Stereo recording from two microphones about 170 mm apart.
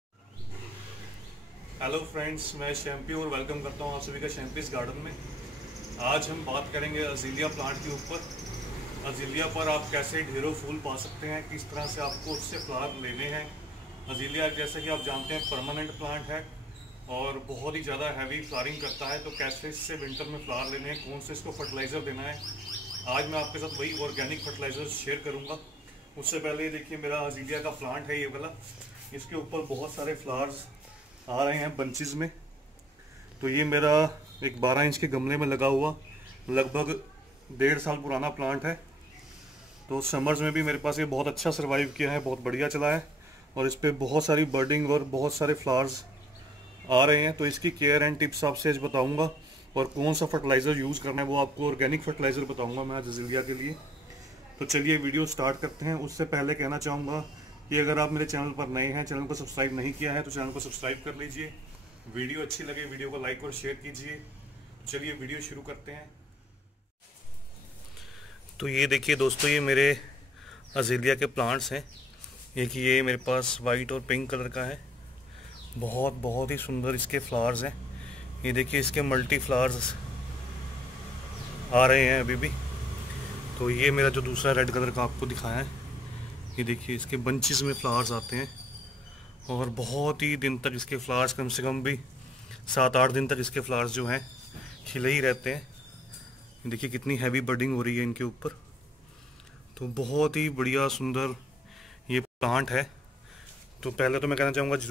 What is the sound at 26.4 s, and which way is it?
Speech, 5° right (ahead or behind).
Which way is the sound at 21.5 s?
10° right (ahead or behind).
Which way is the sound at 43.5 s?
25° right (ahead or behind).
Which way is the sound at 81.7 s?
5° left (ahead or behind).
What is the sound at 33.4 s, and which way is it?
Speech, 15° right (ahead or behind).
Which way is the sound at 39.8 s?
10° right (ahead or behind).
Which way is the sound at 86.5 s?
45° left (ahead or behind).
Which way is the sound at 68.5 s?
Centre (ahead or behind).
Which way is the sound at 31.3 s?
20° right (ahead or behind).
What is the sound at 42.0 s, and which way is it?
Speech, centre (ahead or behind).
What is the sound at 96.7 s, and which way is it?
Speech, 5° left (ahead or behind).